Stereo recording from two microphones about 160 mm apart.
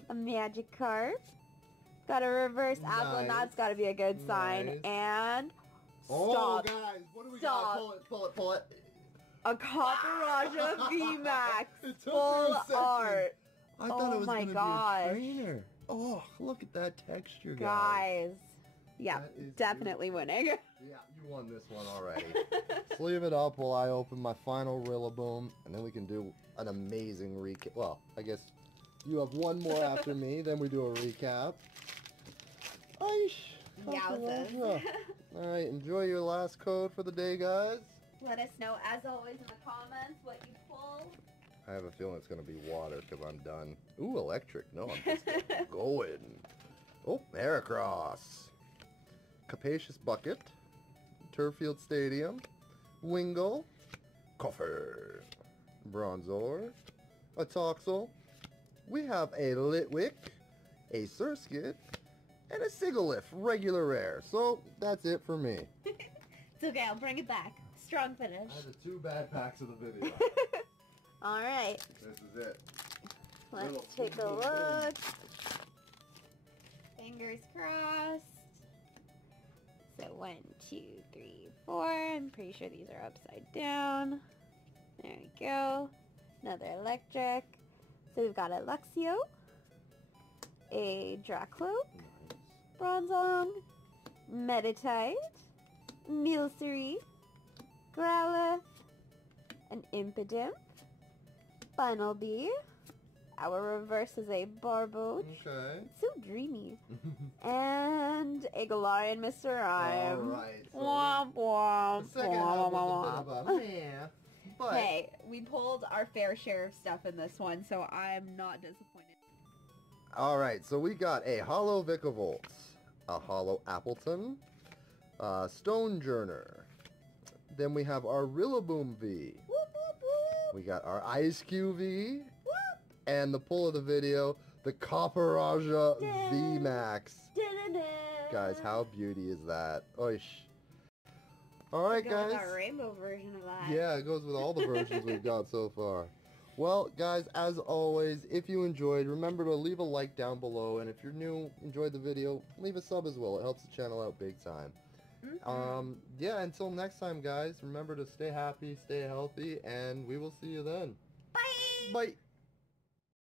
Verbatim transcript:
A Magikarp. Got a reverse Applin. Nice. That's got to be a good sign. Nice. And oh, stop. guys, what do we stop. got? Pull it, pull it, pull it. A Copperajah V max full art. I thought oh it was going to be a trainer. Oh, look at that texture, guys. Guys. Yeah, definitely beautiful. winning. Yeah, you won this one already. Sleeve it up while I open my final Rillaboom, and then we can do an amazing recap. Well, I guess you have one more after me, then we do a recap. Aish, Yowzas. Alright, enjoy your last code for the day, guys. Let us know, as always, in the comments what you pull. I have a feeling it's going to be water, because I'm done. Ooh, electric. No, I'm just going. Oh, Heracross. Capacious Bucket, Turffield Stadium, Wingull, Coffer, Bronzor, a Toxel. We have a Litwick, a Surskit, and a Sigilyph, regular rare. So that's it for me. It's okay, I'll bring it back. Strong finish. I had the two bad packs of the video. Alright. This is it. Let's Little take a look. Fingers crossed. So one, two, three, four. I'm pretty sure these are upside down. There we go. Another electric. So we've got a Luxio, a Dracloak, nice. Bronzong, Meditite, Milcery, Growlithe, an Impidimp, Bunnelby. Our reverse is a Barboach. Okay. It's so dreamy. And a Galarian Mister Rime. Alright. So womp womp. The second half was a bit of a meh. But hey, we pulled our fair share of stuff in this one, so I'm not disappointed. Alright, so we got a Holo Vikavolt, a Holo Appleton, a Stonejourner. Then we have our Rillaboom V. Whoop, whoop, whoop. We got our Ice Cube V. And the pull of the video, the Copperajah V max. Guys, how beauty is that? Oish. Alright, guys. Our rainbow version of that. Yeah, it goes with all the versions we've got so far. Well, guys, as always, if you enjoyed, remember to leave a like down below. And if you're new, enjoyed the video, leave a sub as well. It helps the channel out big time. Mm-hmm. Um, yeah, until next time, guys, remember to stay happy, stay healthy, and we will see you then. Bye! Bye!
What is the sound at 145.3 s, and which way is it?
Speech, 30° right (ahead or behind).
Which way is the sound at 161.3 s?
55° left (ahead or behind).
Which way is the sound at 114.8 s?
45° left (ahead or behind).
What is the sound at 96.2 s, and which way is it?
A woman's voice, 15° left (ahead or behind).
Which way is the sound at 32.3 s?
50° right (ahead or behind).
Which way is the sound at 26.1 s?
Centre (ahead or behind).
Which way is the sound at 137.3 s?
45° left (ahead or behind).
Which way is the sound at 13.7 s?
55° left (ahead or behind).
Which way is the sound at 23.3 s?
5° right (ahead or behind).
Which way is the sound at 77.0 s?
45° left (ahead or behind).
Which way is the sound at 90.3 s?
15° left (ahead or behind).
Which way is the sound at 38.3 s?
65° left (ahead or behind).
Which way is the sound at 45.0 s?
65° left (ahead or behind).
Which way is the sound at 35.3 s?
35° right (ahead or behind).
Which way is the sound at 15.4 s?
55° left (ahead or behind).